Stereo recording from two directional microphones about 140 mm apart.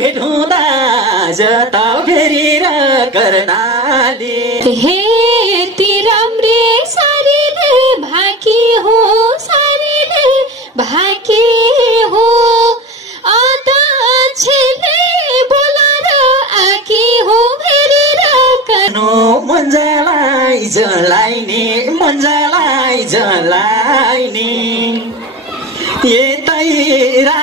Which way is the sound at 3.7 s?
45° right (ahead or behind).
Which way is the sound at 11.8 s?
45° right (ahead or behind).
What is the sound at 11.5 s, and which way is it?
Music, 25° right (ahead or behind).